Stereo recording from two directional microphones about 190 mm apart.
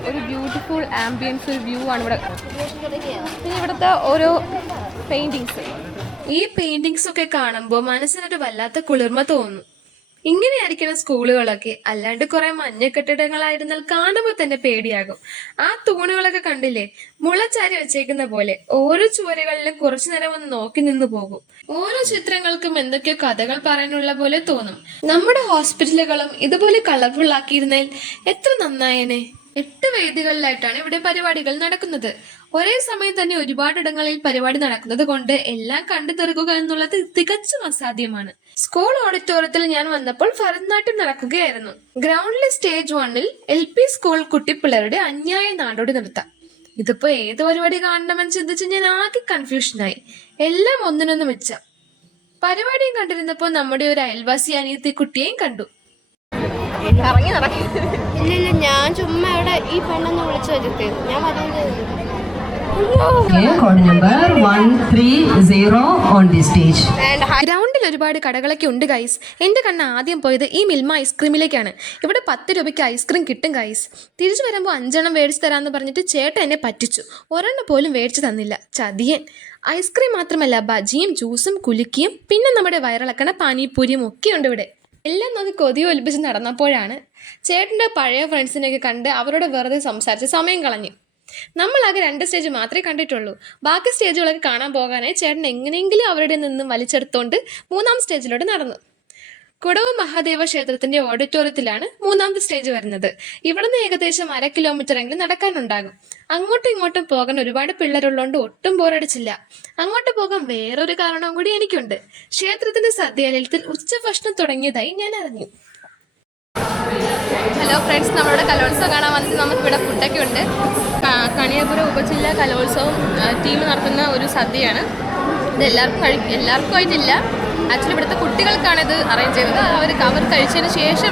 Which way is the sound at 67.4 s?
30° right (ahead or behind).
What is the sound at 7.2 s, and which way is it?
A woman's voice, 35° right (ahead or behind).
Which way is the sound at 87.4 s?
25° right (ahead or behind).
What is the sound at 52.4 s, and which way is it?
A woman's voice, 25° right (ahead or behind).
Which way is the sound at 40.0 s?
25° right (ahead or behind).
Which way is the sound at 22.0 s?
45° right (ahead or behind).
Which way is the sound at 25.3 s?
15° right (ahead or behind).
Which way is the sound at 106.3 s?
30° right (ahead or behind).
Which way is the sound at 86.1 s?
20° right (ahead or behind).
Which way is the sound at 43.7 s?
35° right (ahead or behind).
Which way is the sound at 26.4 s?
45° right (ahead or behind).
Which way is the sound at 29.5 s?
20° right (ahead or behind).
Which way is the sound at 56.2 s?
Centre (ahead or behind).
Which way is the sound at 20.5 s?
25° right (ahead or behind).